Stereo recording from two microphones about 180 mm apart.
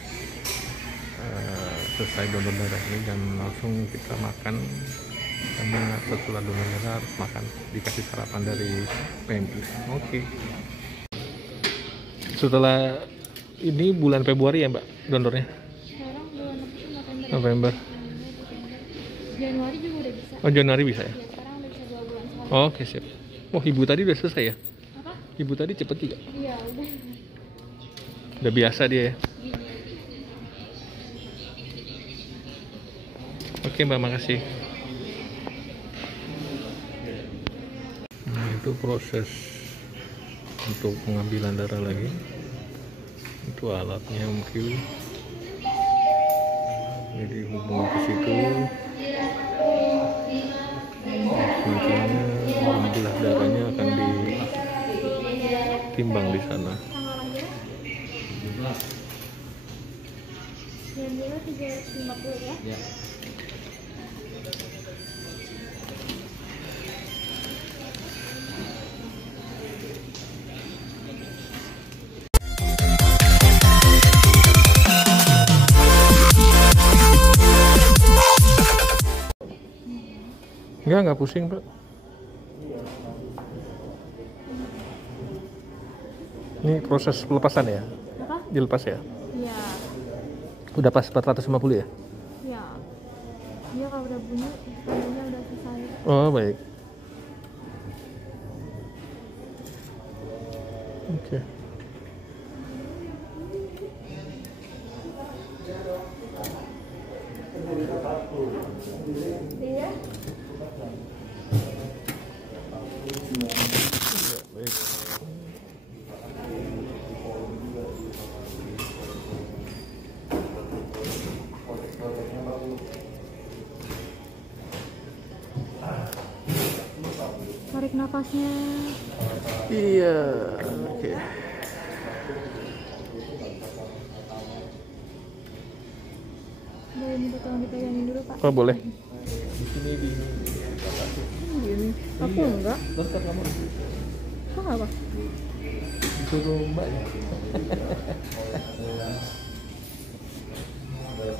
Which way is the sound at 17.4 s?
5° left (ahead or behind).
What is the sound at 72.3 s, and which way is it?
Music, centre (ahead or behind).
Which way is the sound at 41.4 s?
5° right (ahead or behind).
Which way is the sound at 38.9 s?
Centre (ahead or behind).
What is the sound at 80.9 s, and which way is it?
Speech, centre (ahead or behind).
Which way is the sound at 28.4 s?
20° left (ahead or behind).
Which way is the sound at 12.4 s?
5° left (ahead or behind).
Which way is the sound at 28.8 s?
10° left (ahead or behind).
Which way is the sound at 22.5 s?
20° left (ahead or behind).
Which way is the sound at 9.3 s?
Centre (ahead or behind).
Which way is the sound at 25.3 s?
25° left (ahead or behind).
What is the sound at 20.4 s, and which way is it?
Speech, 15° left (ahead or behind).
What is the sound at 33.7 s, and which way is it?
Speech, 10° left (ahead or behind).